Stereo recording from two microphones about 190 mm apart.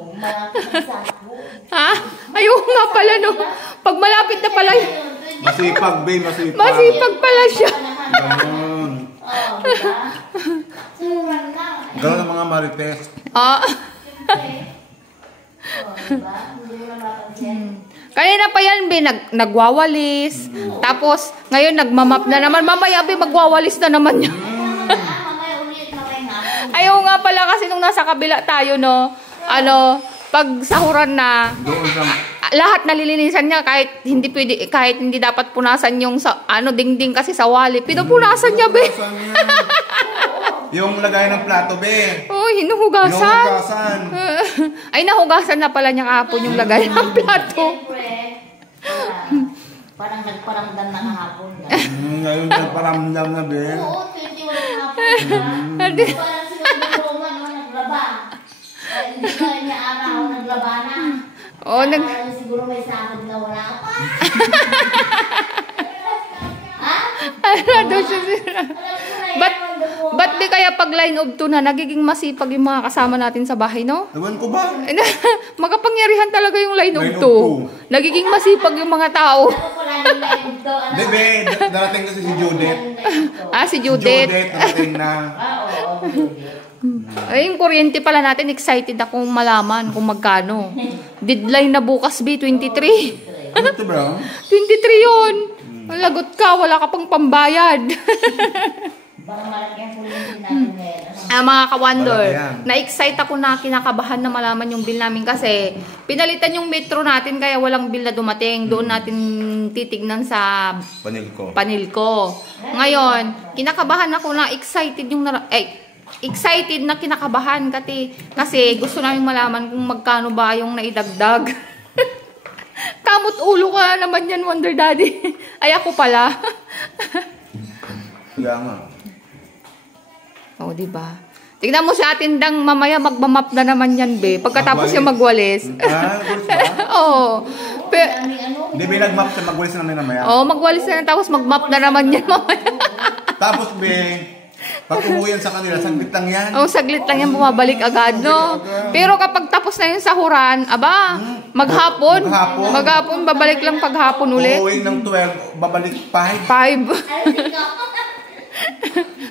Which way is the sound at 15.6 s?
5° left (ahead or behind).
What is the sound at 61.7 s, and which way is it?
A woman's voice, 5° right (ahead or behind).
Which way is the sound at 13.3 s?
5° left (ahead or behind).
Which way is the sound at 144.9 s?
15° left (ahead or behind).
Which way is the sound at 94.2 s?
Centre (ahead or behind).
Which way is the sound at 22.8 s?
5° right (ahead or behind).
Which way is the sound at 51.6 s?
Centre (ahead or behind).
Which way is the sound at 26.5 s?
10° left (ahead or behind).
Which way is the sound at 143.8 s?
20° right (ahead or behind).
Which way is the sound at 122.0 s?
10° left (ahead or behind).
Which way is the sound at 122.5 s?
10° left (ahead or behind).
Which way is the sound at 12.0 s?
20° right (ahead or behind).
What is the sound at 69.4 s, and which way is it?
A woman's voice, 5° left (ahead or behind).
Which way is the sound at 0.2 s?
5° left (ahead or behind).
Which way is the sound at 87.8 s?
Centre (ahead or behind).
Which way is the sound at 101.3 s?
5° right (ahead or behind).